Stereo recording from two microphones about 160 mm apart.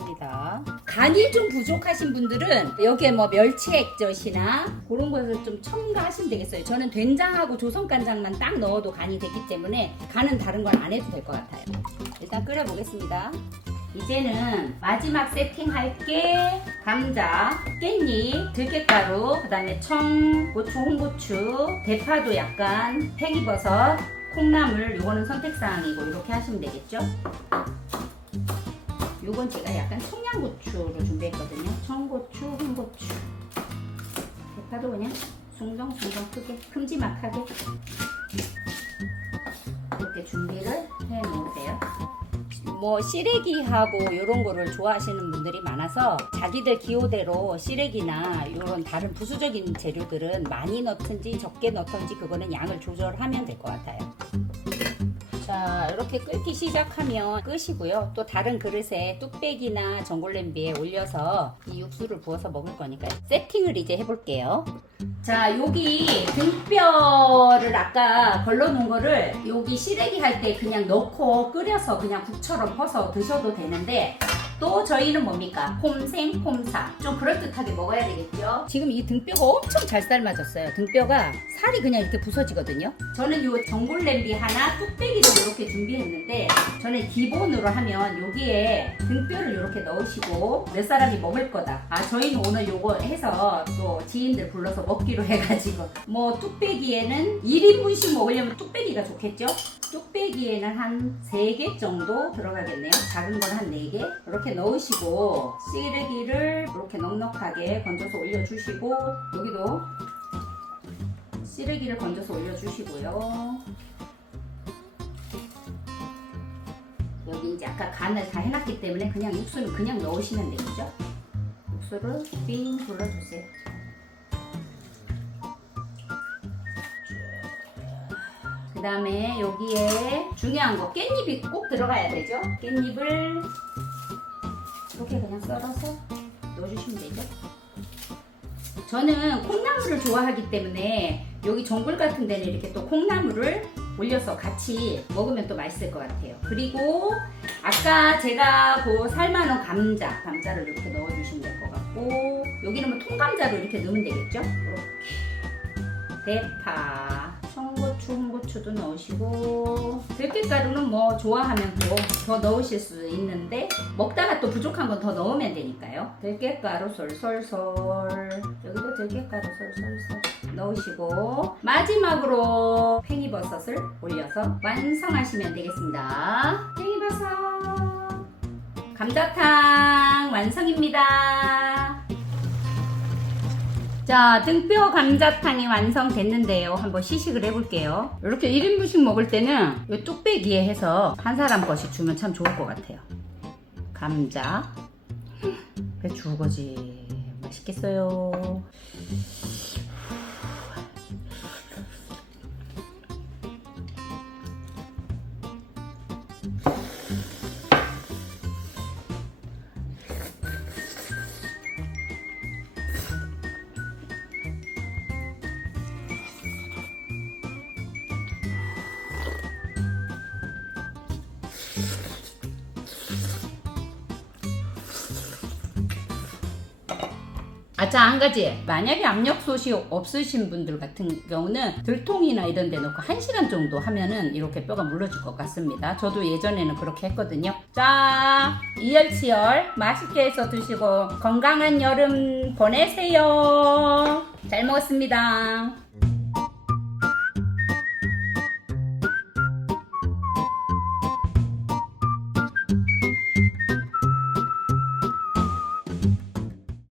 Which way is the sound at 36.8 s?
5° left (ahead or behind).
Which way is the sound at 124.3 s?
Centre (ahead or behind).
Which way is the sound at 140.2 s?
5° left (ahead or behind).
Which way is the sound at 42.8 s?
40° right (ahead or behind).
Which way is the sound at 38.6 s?
Centre (ahead or behind).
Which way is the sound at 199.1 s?
10° left (ahead or behind).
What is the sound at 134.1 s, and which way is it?
Music, centre (ahead or behind).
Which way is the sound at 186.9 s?
10° left (ahead or behind).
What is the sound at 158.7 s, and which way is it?
Speech, centre (ahead or behind).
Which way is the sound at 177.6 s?
Centre (ahead or behind).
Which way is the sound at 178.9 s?
10° left (ahead or behind).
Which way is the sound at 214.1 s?
Centre (ahead or behind).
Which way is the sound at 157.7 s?
Centre (ahead or behind).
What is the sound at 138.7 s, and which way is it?
A woman's voice, 5° left (ahead or behind).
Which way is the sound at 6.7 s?
90° right.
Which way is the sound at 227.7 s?
Centre (ahead or behind).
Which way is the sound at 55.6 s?
20° right (ahead or behind).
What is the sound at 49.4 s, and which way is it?
Speech, 40° right (ahead or behind).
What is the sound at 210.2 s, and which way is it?
Music, 10° left (ahead or behind).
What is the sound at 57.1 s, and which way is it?
Speech, 35° right (ahead or behind).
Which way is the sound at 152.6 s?
5° left (ahead or behind).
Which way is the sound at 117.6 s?
10° left (ahead or behind).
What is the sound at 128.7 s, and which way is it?
Speech, 10° left (ahead or behind).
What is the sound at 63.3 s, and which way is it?
Speech, 30° right (ahead or behind).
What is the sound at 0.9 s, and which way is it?
Speech, 90° right.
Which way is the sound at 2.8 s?
55° right (ahead or behind).